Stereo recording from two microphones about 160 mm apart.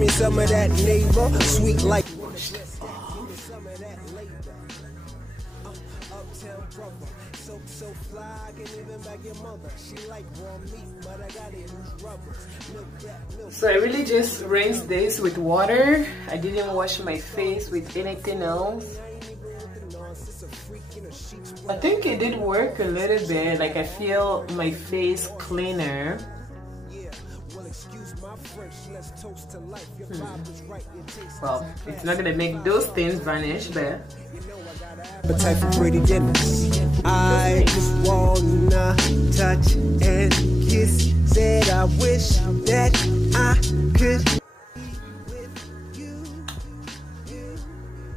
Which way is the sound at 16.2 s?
Centre (ahead or behind).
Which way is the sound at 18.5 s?
5° right (ahead or behind).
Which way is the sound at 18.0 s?
20° right (ahead or behind).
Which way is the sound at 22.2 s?
25° right (ahead or behind).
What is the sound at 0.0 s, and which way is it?
Music, centre (ahead or behind).